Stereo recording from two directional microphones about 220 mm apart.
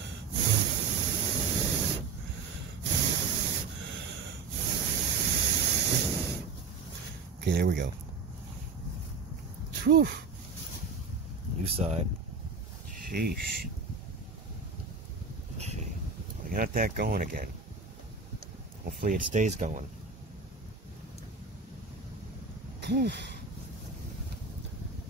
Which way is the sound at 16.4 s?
40° right (ahead or behind).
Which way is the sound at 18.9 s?
35° right (ahead or behind).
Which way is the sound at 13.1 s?
45° right (ahead or behind).